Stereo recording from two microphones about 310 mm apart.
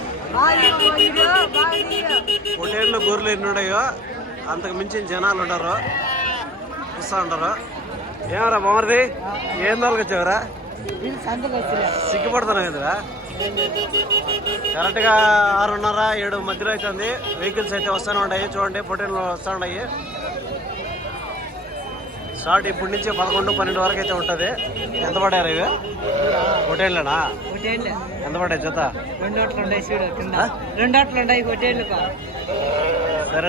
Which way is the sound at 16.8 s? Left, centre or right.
Centre.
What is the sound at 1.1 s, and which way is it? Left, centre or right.
Speech, centre.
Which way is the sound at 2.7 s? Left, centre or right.
Centre.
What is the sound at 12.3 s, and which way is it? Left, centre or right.
Speech, centre.